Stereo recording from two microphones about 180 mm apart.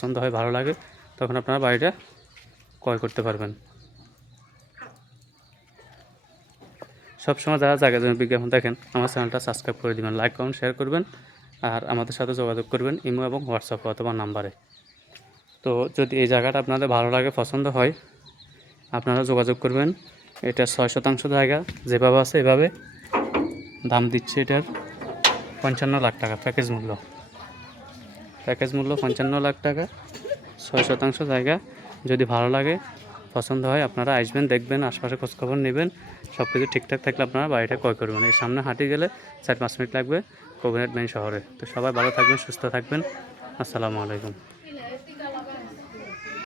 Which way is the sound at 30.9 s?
15° right (ahead or behind).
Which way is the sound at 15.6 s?
10° right (ahead or behind).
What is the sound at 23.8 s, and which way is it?
Speech, 20° right (ahead or behind).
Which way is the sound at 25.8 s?
15° right (ahead or behind).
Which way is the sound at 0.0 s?
15° right (ahead or behind).